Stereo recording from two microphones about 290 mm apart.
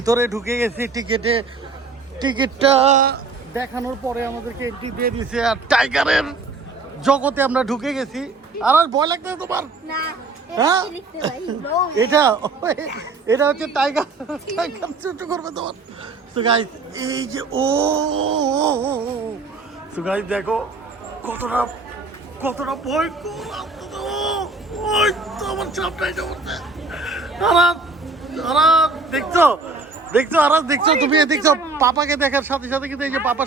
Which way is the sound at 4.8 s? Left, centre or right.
Right.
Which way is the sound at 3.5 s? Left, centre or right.
Centre.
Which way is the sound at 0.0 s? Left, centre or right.
Centre.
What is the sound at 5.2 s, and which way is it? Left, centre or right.
Speech, centre.